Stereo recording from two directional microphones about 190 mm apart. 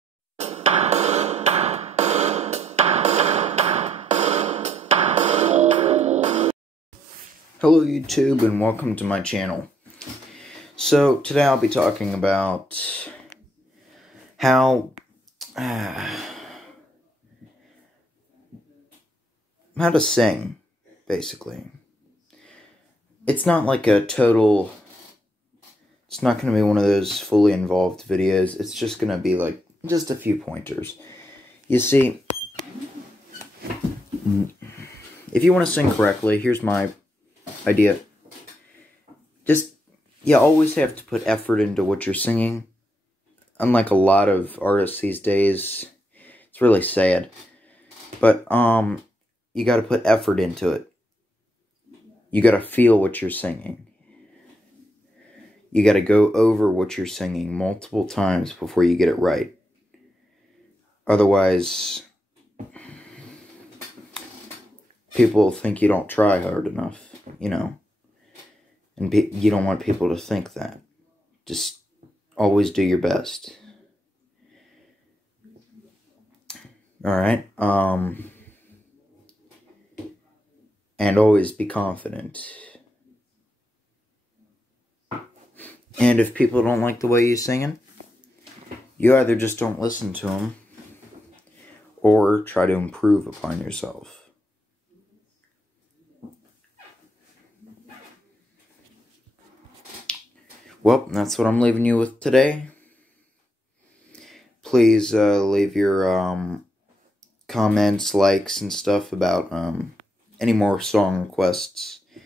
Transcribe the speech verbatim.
Hello YouTube and welcome to my channel. So today I'll be talking about how uh, how to sing, basically. It's not like a total, it's not going to be one of those fully involved videos. It's just going to be like just a few pointers. You see, if you want to sing correctly, here's my idea. Just, you always have to put effort into what you're singing. Unlike a lot of artists these days, it's really sad. But, um, you gotta put effort into it. You gotta feel what you're singing. You gotta go over what you're singing multiple times before you get it right. Otherwise, people think you don't try hard enough. You know, and be, you don't want people to think that. Just always do your best. Alright, um, and always be confident. And if people don't like the way you're singing, you either just don't listen to them, or try to improve upon yourself. Well, that's what I'm leaving you with today. Please uh, leave your um, comments, likes, and stuff about um, any more song requests.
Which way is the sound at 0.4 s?
35° right (ahead or behind).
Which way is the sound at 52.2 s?
10° left (ahead or behind).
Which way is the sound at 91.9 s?
5° left (ahead or behind).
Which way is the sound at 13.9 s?
Centre (ahead or behind).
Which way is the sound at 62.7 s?
5° left (ahead or behind).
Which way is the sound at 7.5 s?
5° left (ahead or behind).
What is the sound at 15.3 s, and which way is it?
Sigh, centre (ahead or behind).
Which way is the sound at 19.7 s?
5° left (ahead or behind).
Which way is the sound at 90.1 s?
10° right (ahead or behind).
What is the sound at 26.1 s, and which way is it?
Speech, 5° left (ahead or behind).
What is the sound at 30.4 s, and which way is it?
Speech, 10° left (ahead or behind).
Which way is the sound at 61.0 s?
5° left (ahead or behind).